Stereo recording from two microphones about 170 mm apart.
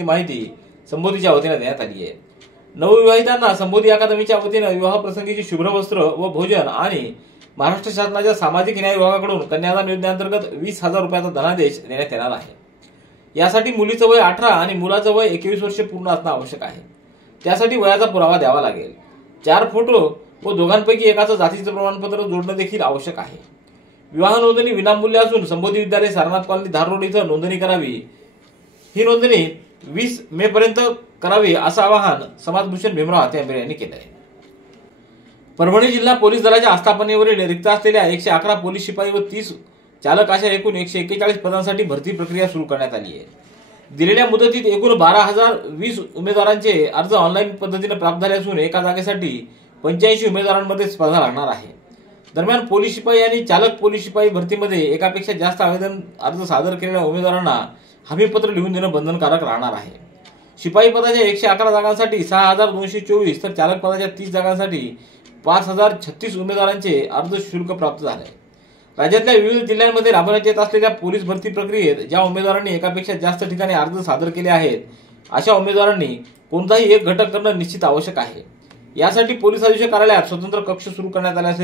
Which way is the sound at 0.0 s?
15° right (ahead or behind).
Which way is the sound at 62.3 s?
25° right (ahead or behind).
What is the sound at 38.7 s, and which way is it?
Speech, 75° right (ahead or behind).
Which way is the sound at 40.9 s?
75° right (ahead or behind).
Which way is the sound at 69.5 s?
20° right (ahead or behind).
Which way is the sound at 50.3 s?
20° right (ahead or behind).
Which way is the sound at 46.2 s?
20° right (ahead or behind).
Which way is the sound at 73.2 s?
25° right (ahead or behind).